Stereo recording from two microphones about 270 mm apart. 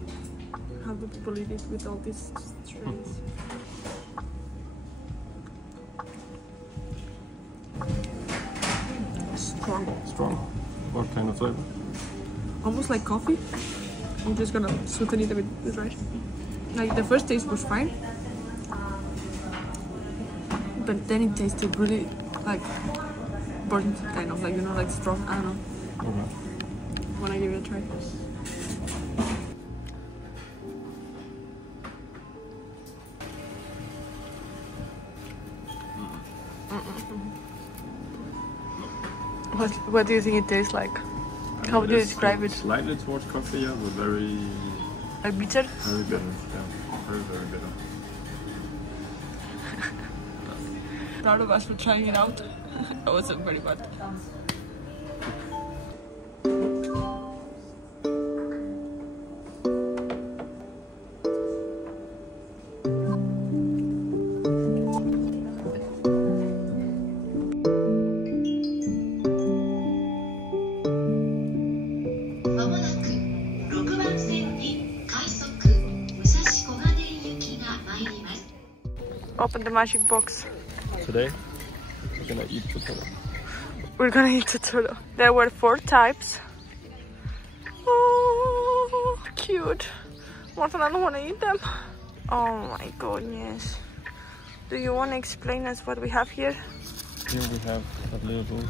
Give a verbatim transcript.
How do people eat it with all these trays? Strong. Strong. What kind of flavor? Almost like coffee. I'm just gonna sweeten it a bit with rice. Like the first taste was fine, but then it tasted really like burnt, kind of like, you know, like strong. I don't know. Okay. Wanna give it a try? What, what do you think it tastes like? How would you describe it? Slightly towards coffee, yeah, but very... Like bitter? Very bitter, yeah. Very, very bitter. Proud of us for trying it out. That wasn't very bad. Open the magic box. Today, we're gonna eat Totoro. We're gonna eat Totoro. There were four types. Oh, cute. Martin, I don't wanna eat them. Oh my goodness. Do you wanna explain us what we have here? Here we have a little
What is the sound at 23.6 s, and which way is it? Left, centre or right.
A woman's voice, centre.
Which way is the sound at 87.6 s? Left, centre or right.
Centre.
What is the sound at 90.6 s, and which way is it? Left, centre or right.
Speech, centre.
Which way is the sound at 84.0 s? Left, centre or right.
Centre.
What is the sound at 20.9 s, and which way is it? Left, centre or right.
A woman's voice, centre.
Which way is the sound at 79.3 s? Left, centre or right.
Centre.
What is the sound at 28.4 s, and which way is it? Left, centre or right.
Music, centre.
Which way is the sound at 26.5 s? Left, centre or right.
Left.